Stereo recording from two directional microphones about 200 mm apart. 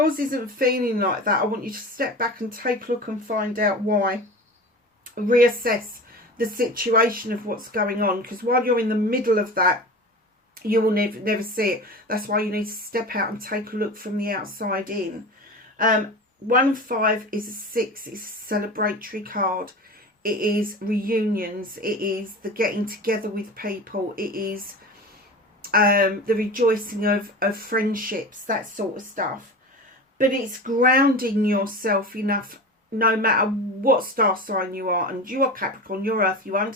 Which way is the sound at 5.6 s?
45° right (ahead or behind).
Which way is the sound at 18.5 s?
45° right (ahead or behind).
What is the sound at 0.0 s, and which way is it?
Speech, 45° right (ahead or behind).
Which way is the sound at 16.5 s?
45° right (ahead or behind).